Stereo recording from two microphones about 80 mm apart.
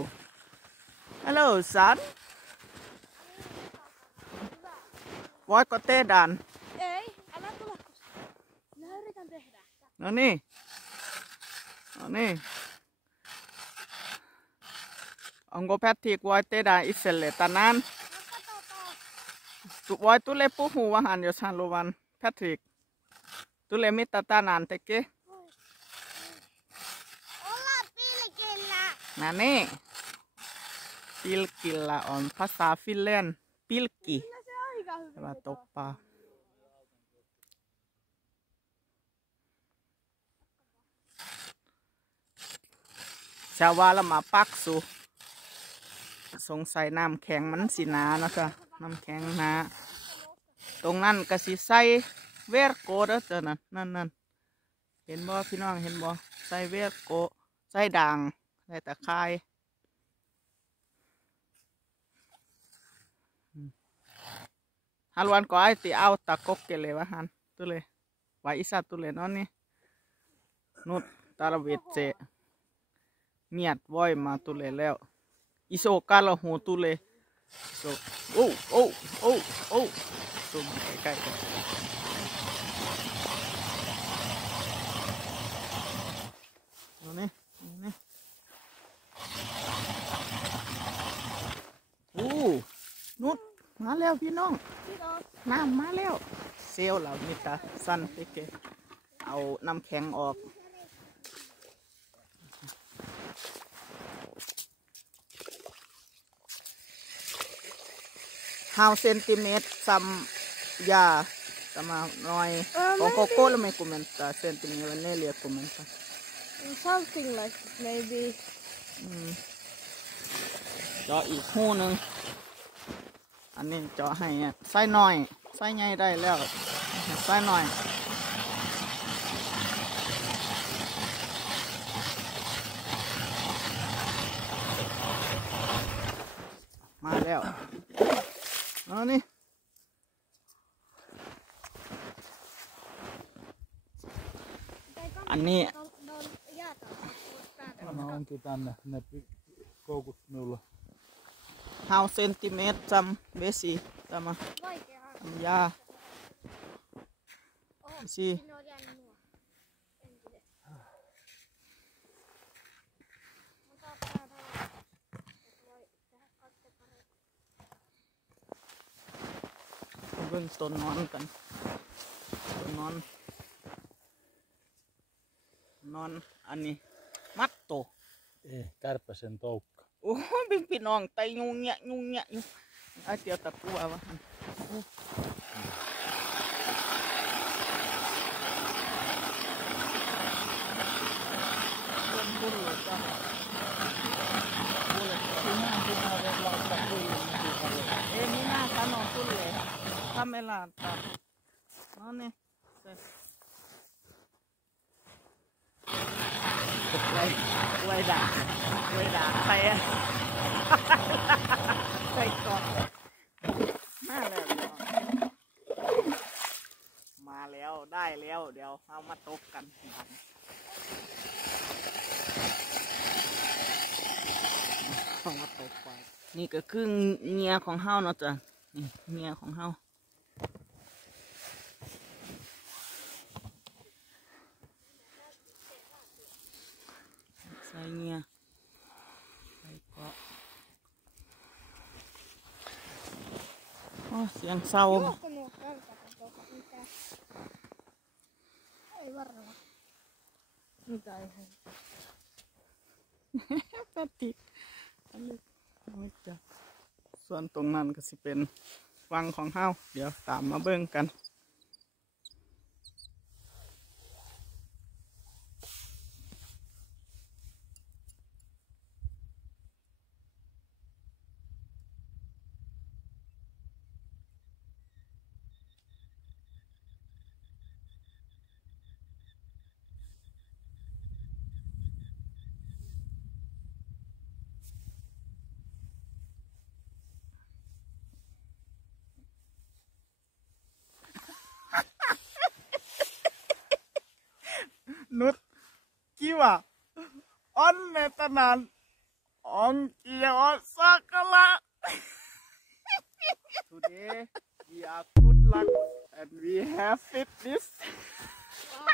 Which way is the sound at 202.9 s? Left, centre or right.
Left.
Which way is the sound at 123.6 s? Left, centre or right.
Right.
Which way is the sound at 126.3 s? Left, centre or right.
Centre.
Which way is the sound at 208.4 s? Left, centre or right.
Centre.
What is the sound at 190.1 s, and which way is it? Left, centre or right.
Vehicle, centre.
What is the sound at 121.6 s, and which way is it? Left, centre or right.
Speech, right.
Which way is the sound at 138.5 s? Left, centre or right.
Left.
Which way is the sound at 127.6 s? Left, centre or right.
Centre.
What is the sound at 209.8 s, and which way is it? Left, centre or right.
Vehicle, centre.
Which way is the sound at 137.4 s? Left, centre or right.
Centre.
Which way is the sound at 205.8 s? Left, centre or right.
Centre.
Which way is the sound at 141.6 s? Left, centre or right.
Right.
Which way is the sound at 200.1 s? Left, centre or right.
Right.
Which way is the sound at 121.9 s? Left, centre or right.
Centre.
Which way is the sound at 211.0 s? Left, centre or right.
Left.